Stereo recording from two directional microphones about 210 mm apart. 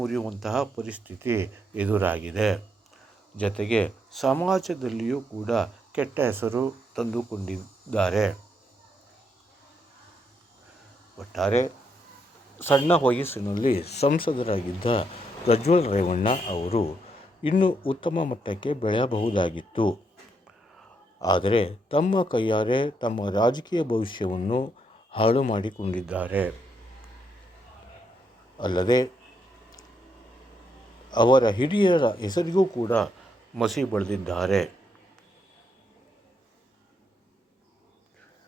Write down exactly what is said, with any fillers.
ಮುರಿಯುವಂತಹ ಪರಿಸ್ಥಿತಿ ಎದುರಾಗಿದೆ. ಜೊತೆಗೆ ಸಮಾಜದಲ್ಲಿಯೂ ಕೂಡ ಕೆಟ್ಟ ಹೆಸರು ತಂದುಕೊಂಡಿದ್ದಾರೆ. ಒಟ್ಟಾರೆ ಸಣ್ಣ ವಯಸ್ಸಿನಲ್ಲಿ ಸಂಸದರಾಗಿದ್ದ ಪ್ರಜ್ವಲ್ ರೇವಣ್ಣ ಅವರು ಇನ್ನೂ ಉತ್ತಮ ಮಟ್ಟಕ್ಕೆ ಬೆಳೆಯಬಹುದಾಗಿತ್ತು. ಆದರೆ ತಮ್ಮ ಕೈಯಾರೆ ತಮ್ಮ ರಾಜಕೀಯ ಭವಿಷ್ಯವನ್ನು ಹಾಳು ಮಾಡಿಕೊಂಡಿದ್ದಾರೆ. ಅಲ್ಲದೆ ಅವರ ಹಿರಿಯರ ಹೆಸರಿಗೂ ಕೂಡ ಮಸಿ ಬಳಿದಿದ್ದಾರೆ.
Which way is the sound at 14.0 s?
25° left (ahead or behind).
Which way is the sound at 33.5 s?
Centre (ahead or behind).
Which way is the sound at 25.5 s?
25° left (ahead or behind).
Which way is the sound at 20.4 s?
Centre (ahead or behind).